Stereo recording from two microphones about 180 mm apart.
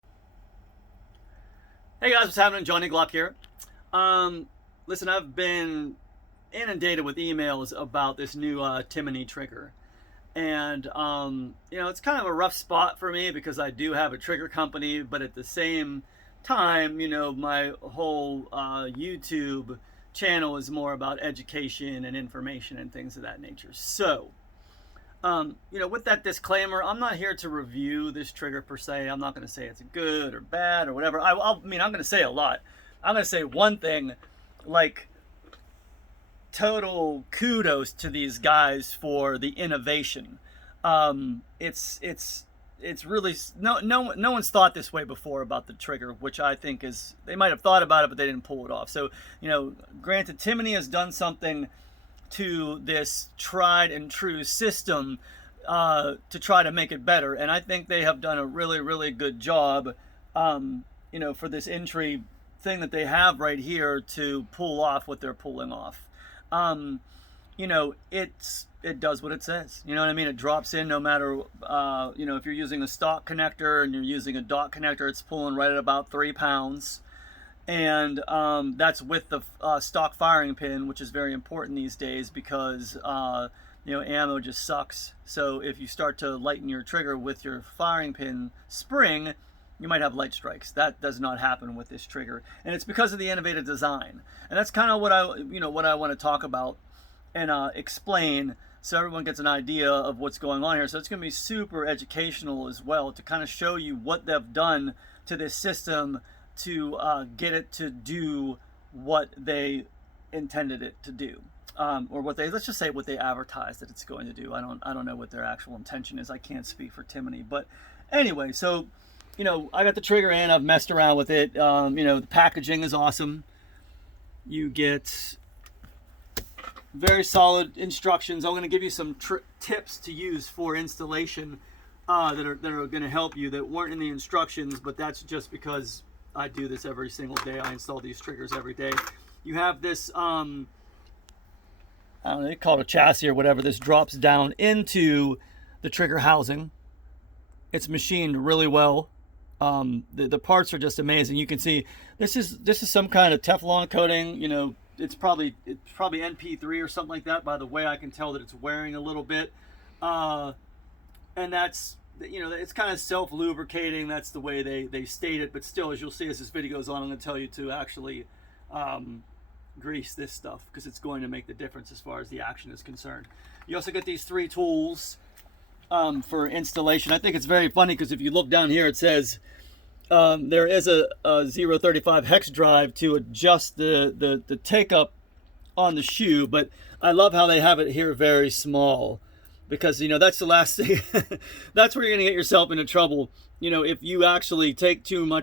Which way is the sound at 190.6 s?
25° right (ahead or behind).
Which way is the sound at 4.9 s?
5° right (ahead or behind).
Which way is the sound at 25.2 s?
5° right (ahead or behind).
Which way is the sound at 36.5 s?
15° right (ahead or behind).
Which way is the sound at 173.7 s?
5° right (ahead or behind).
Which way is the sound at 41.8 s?
35° right (ahead or behind).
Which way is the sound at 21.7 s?
10° right (ahead or behind).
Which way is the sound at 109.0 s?
15° right (ahead or behind).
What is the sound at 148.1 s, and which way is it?
Speech, 55° right (ahead or behind).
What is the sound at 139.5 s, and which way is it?
Speech, 15° right (ahead or behind).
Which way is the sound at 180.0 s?
40° right (ahead or behind).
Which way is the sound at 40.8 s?
15° right (ahead or behind).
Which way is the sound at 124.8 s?
70° right (ahead or behind).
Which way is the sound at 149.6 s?
60° right (ahead or behind).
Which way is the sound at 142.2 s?
35° right (ahead or behind).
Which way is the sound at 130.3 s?
15° right (ahead or behind).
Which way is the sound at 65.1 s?
15° right (ahead or behind).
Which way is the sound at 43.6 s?
20° right (ahead or behind).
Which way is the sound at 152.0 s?
55° right (ahead or behind).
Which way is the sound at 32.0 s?
30° right (ahead or behind).